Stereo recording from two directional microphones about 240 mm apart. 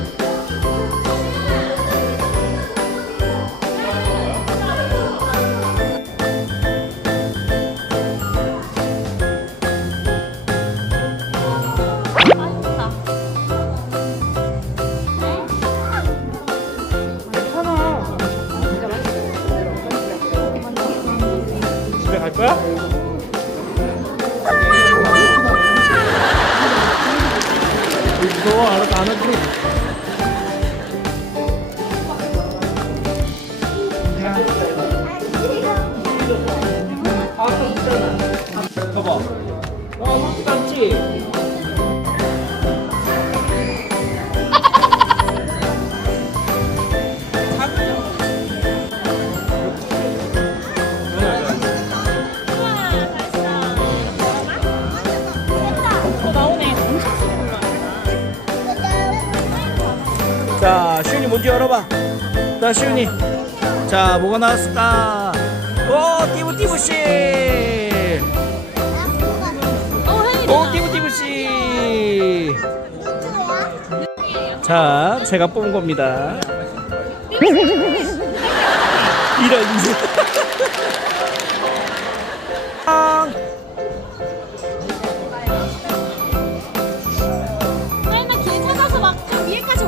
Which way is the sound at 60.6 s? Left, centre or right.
Centre.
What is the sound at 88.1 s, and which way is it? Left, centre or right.
Music, right.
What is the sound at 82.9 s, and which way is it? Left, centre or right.
Music, centre.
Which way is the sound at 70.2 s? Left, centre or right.
Left.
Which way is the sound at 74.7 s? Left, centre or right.
Centre.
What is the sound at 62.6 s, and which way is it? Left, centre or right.
Speech, centre.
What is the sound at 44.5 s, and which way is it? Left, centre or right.
Music, centre.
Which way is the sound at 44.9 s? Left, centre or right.
Centre.